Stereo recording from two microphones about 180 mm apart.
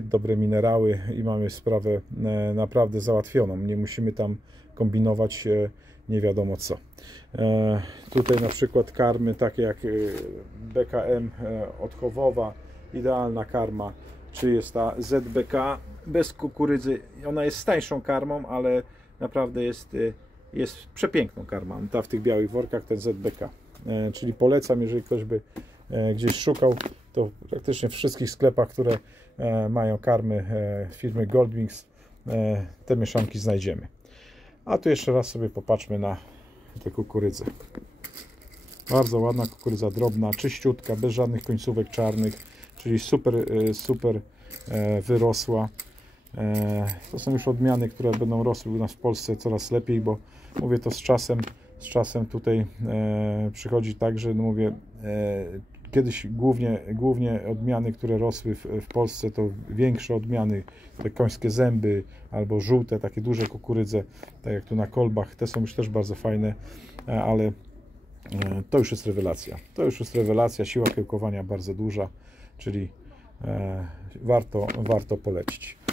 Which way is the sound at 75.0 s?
15° right (ahead or behind).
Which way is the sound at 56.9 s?
5° right (ahead or behind).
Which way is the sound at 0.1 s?
15° right (ahead or behind).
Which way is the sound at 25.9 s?
25° right (ahead or behind).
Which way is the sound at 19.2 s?
5° right (ahead or behind).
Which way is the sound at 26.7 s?
40° right (ahead or behind).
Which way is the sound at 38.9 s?
Centre (ahead or behind).